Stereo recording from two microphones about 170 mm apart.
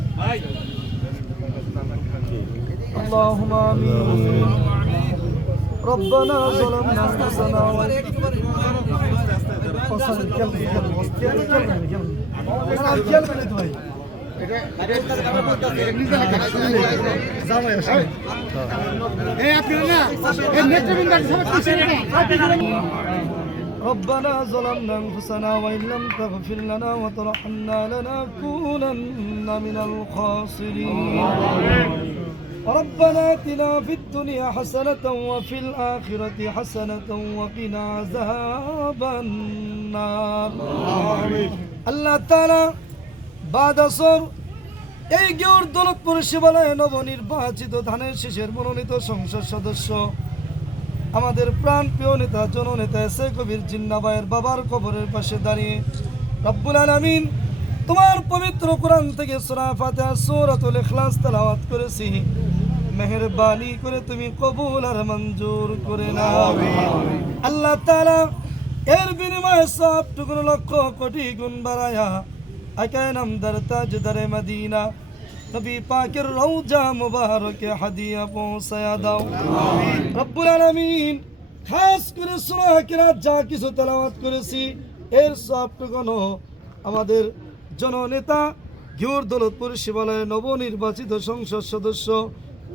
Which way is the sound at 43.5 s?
55° left (ahead or behind).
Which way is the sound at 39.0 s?
50° left (ahead or behind).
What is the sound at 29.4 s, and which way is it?
Music, 35° left (ahead or behind).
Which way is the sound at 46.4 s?
50° left (ahead or behind).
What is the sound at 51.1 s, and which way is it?
Speech, 50° left (ahead or behind).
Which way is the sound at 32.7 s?
40° left (ahead or behind).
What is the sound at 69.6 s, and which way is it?
Speech, 40° left (ahead or behind).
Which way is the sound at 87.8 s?
15° left (ahead or behind).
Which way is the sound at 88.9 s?
Centre (ahead or behind).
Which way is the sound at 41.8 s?
55° left (ahead or behind).